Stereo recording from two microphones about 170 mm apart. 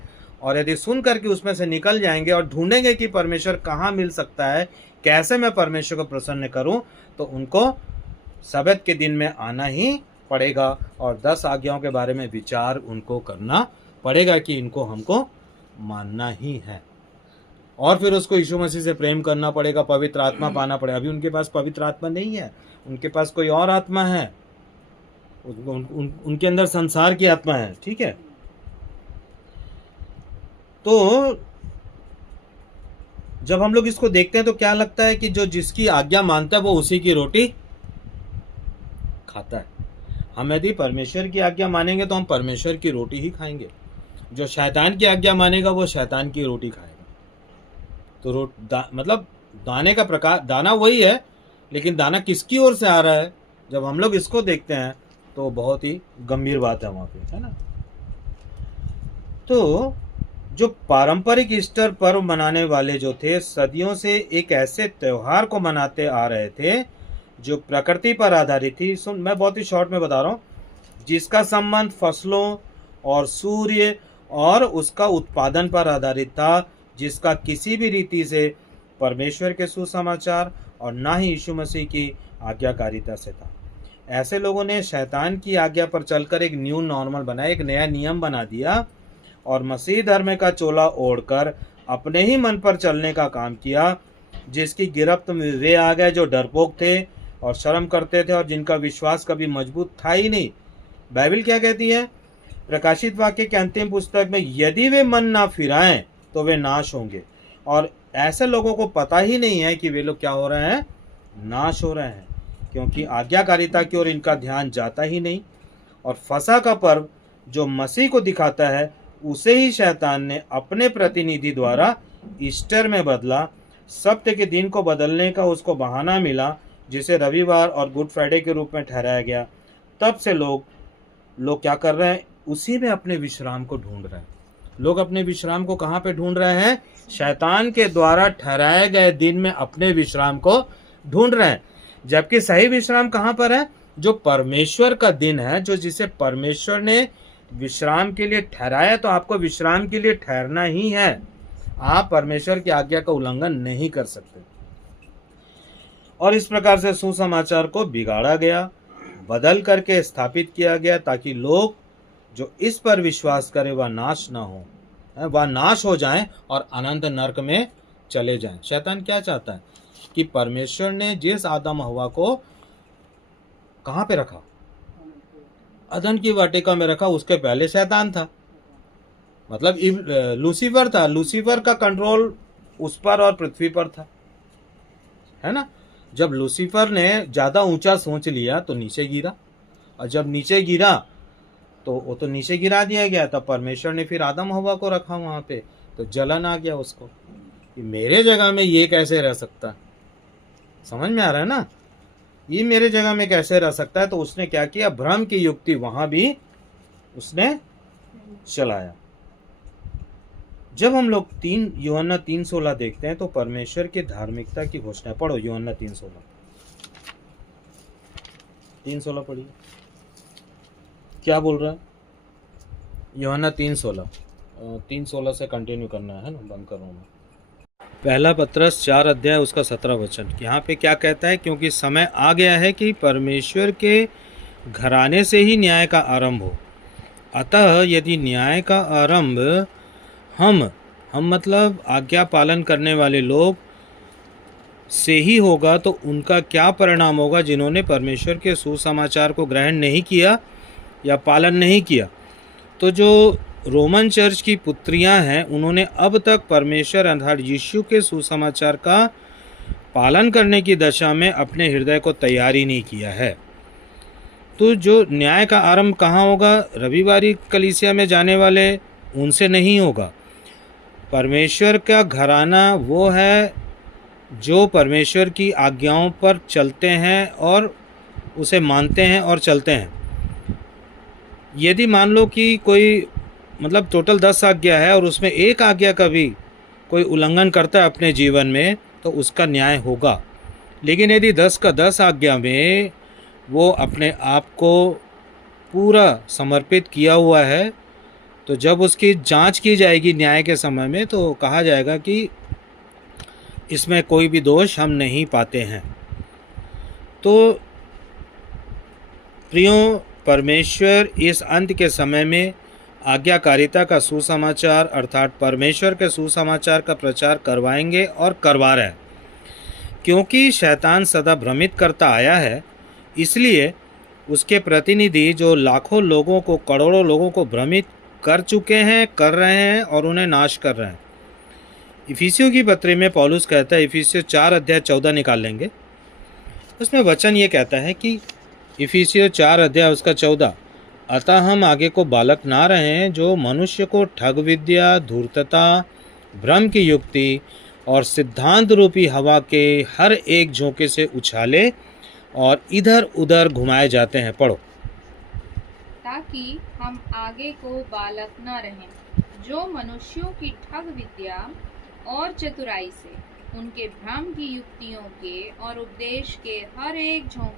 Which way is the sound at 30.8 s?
20° left (ahead or behind).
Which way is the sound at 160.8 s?
20° left (ahead or behind).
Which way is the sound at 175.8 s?
30° left (ahead or behind).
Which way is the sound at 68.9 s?
20° left (ahead or behind).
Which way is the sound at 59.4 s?
20° left (ahead or behind).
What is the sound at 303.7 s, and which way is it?
Speech, 40° left (ahead or behind).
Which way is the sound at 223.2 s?
20° left (ahead or behind).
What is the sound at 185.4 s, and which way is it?
Speech, 20° left (ahead or behind).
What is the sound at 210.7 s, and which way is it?
Speech, 15° left (ahead or behind).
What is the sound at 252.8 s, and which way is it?
Speech, 45° left (ahead or behind).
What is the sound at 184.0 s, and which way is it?
Speech, 15° left (ahead or behind).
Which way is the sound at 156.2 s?
15° left (ahead or behind).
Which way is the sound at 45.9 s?
30° left (ahead or behind).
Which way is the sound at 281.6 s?
45° left (ahead or behind).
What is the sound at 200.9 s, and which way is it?
Speech, 20° left (ahead or behind).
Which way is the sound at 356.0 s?
10° right (ahead or behind).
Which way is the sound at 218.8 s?
20° left (ahead or behind).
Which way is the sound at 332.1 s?
45° left (ahead or behind).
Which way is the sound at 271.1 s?
45° left (ahead or behind).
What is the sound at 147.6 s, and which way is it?
Speech, 15° left (ahead or behind).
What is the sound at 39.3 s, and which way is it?
Speech, 35° left (ahead or behind).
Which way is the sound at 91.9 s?
20° left (ahead or behind).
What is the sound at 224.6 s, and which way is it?
Speech, 35° left (ahead or behind).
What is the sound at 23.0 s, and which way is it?
Speech, 20° left (ahead or behind).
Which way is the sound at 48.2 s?
35° left (ahead or behind).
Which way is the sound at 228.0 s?
45° left (ahead or behind).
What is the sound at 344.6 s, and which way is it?
Speech, 40° left (ahead or behind).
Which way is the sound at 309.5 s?
45° left (ahead or behind).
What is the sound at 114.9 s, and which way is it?
Speech, 20° left (ahead or behind).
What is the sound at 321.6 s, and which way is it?
Speech, 50° left (ahead or behind).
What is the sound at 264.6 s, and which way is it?
Speech, 40° left (ahead or behind).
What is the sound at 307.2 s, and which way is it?
Speech, 45° left (ahead or behind).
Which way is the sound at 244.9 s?
45° left (ahead or behind).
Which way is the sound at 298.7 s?
40° left (ahead or behind).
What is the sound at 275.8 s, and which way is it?
Speech, 45° left (ahead or behind).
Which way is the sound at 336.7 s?
50° left (ahead or behind).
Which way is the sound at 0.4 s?
15° left (ahead or behind).